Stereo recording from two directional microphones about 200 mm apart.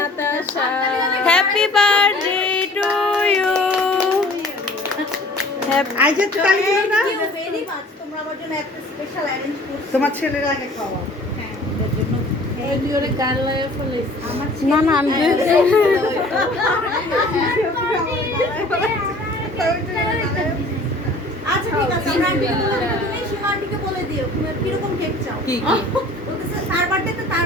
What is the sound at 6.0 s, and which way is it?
Speech, 5° right (ahead or behind).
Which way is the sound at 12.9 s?
15° right (ahead or behind).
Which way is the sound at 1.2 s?
5° left (ahead or behind).